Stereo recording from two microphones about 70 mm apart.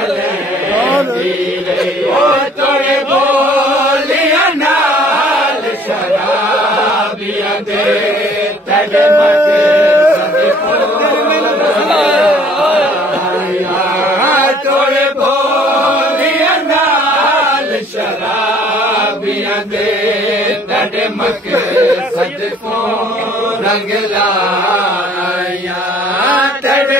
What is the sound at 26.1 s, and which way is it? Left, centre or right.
Chant, right.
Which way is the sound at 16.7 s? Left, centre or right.
Right.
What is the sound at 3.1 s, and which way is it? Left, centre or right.
Chant, right.